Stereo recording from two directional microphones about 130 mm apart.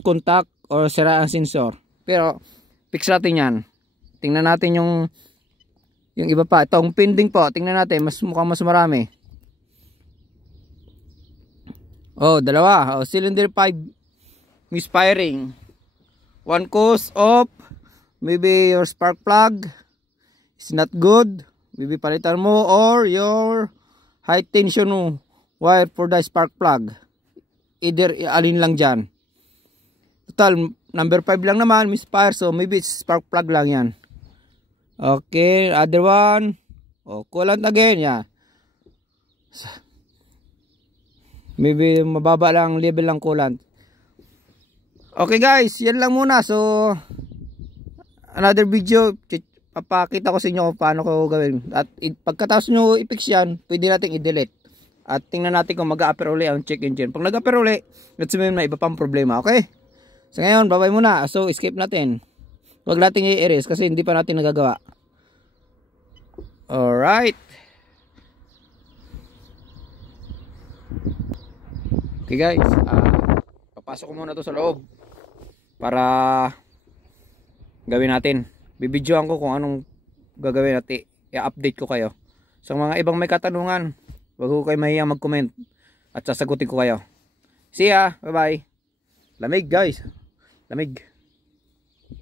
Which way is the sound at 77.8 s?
15° right (ahead or behind).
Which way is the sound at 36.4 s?
55° right (ahead or behind).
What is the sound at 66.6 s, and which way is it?
Speech, 35° right (ahead or behind).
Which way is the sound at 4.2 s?
25° right (ahead or behind).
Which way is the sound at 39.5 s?
30° right (ahead or behind).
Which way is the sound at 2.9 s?
10° right (ahead or behind).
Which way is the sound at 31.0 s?
30° right (ahead or behind).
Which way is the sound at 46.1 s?
30° right (ahead or behind).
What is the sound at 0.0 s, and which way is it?
Speech, 50° right (ahead or behind).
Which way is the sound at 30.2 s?
35° right (ahead or behind).